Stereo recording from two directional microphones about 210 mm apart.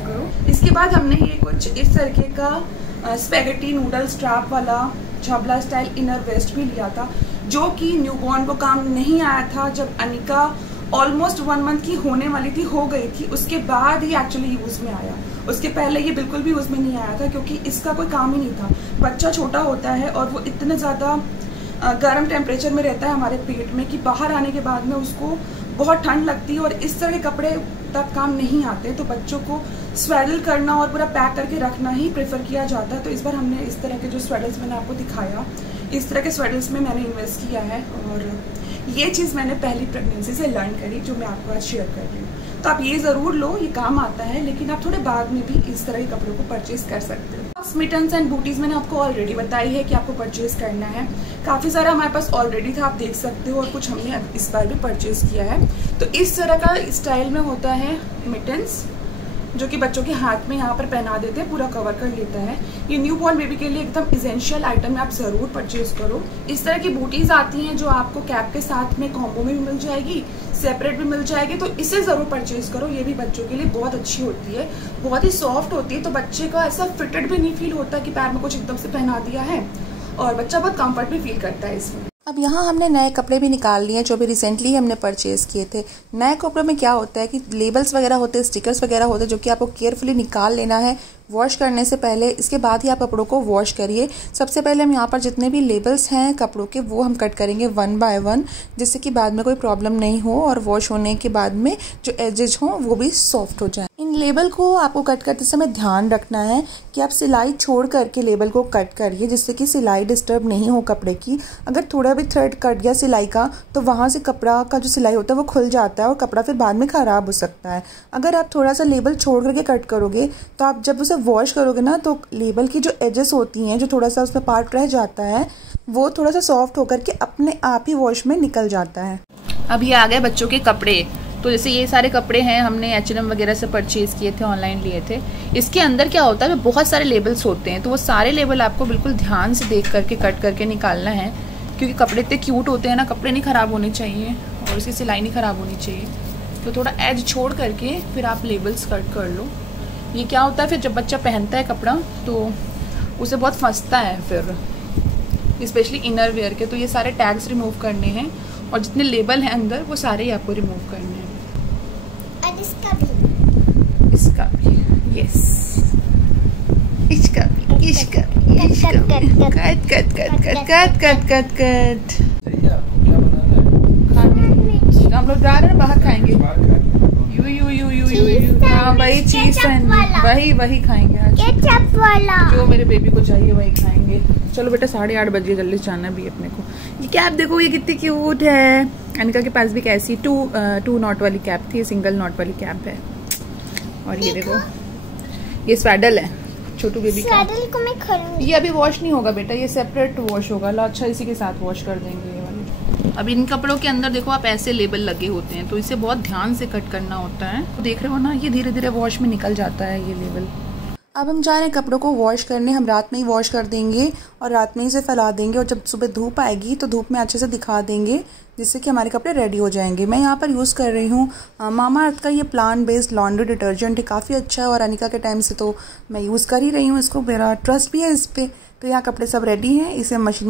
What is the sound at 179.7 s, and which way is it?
A woman's voice, 5° right (ahead or behind).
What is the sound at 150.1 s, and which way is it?
A woman's voice, centre (ahead or behind).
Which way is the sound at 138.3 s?
Centre (ahead or behind).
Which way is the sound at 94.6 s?
Centre (ahead or behind).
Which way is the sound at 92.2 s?
15° right (ahead or behind).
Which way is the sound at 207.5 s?
5° right (ahead or behind).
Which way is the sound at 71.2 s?
Centre (ahead or behind).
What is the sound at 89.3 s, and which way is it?
A woman's voice, 15° right (ahead or behind).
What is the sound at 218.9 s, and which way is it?
A woman's voice, 10° right (ahead or behind).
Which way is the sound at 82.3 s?
25° right (ahead or behind).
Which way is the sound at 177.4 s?
Centre (ahead or behind).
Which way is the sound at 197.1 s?
25° left (ahead or behind).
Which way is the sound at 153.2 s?
Centre (ahead or behind).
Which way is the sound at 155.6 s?
Centre (ahead or behind).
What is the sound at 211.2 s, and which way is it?
A woman's voice, 20° right (ahead or behind).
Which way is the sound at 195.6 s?
10° right (ahead or behind).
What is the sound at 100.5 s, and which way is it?
A woman's voice, centre (ahead or behind).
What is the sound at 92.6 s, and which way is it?
A woman's voice, centre (ahead or behind).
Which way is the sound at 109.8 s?
10° right (ahead or behind).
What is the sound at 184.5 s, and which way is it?
Speech, 10° right (ahead or behind).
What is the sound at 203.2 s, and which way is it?
A woman's voice, centre (ahead or behind).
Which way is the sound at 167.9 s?
5° right (ahead or behind).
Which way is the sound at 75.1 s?
Centre (ahead or behind).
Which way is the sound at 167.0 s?
Centre (ahead or behind).